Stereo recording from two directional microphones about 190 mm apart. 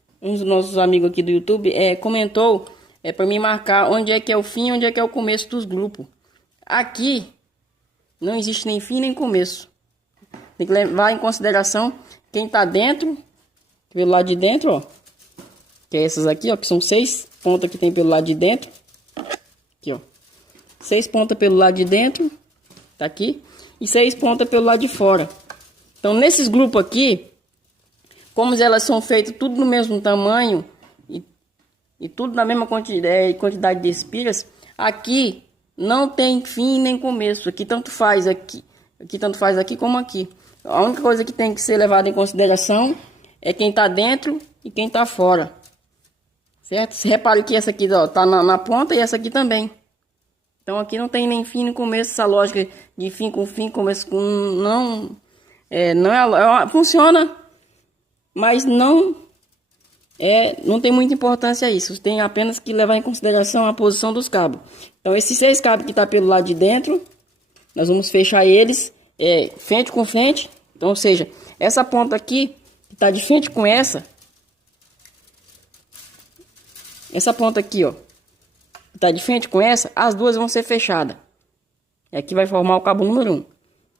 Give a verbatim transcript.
um dos nossos amigos aqui do YouTube é, comentou é, para mim marcar onde é que é o fim e onde é que é o começo dos grupos. Aqui não existe nem fim nem começo. Tem que levar em consideração quem tá dentro, pelo lado de dentro, ó. Que é essas aqui, ó, que são seis pontas que tem pelo lado de dentro. Aqui, ó. Seis pontas pelo lado de dentro, tá aqui. E seis pontas pelo lado de fora. Então, nesses grupos aqui, como elas são feitas tudo no mesmo tamanho e, e tudo na mesma quantidade, quantidade de espiras, aqui não tem fim nem começo. Aqui tanto faz aqui, aqui tanto faz aqui como aqui. A única coisa que tem que ser levada em consideração é quem tá dentro e quem tá fora. Certo? Você repare que essa aqui, ó, tá na, na ponta e essa aqui também. Então aqui não tem nem fim nem começo. Essa lógica de fim com fim, começo com não é, não é, é funciona, mas não é, não tem muita importância isso. Tem apenas que levar em consideração a posição dos cabos. Então esses seis cabos que tá pelo lado de dentro, nós vamos fechar eles é, frente com frente. Então, ou seja, essa ponta aqui que tá de frente com essa, essa ponta aqui, ó, que tá de frente com essa, as duas vão ser fechadas. E aqui vai formar o cabo número um.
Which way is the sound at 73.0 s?
40° left (ahead or behind).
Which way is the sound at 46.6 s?
30° left (ahead or behind).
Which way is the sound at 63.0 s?
35° left (ahead or behind).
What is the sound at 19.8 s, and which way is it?
Speech, 30° left (ahead or behind).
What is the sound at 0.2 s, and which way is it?
Speech, 35° left (ahead or behind).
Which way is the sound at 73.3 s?
20° left (ahead or behind).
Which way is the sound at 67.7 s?
50° left (ahead or behind).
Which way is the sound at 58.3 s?
35° left (ahead or behind).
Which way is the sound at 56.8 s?
20° left (ahead or behind).